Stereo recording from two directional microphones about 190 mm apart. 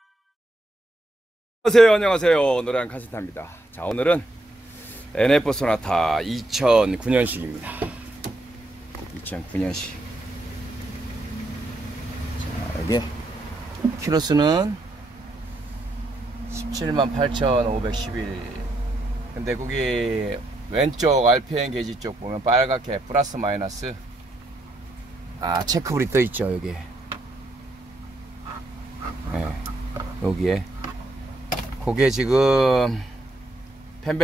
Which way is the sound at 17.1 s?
25° right (ahead or behind).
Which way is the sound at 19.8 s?
Centre (ahead or behind).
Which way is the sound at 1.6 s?
5° left (ahead or behind).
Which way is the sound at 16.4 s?
15° right (ahead or behind).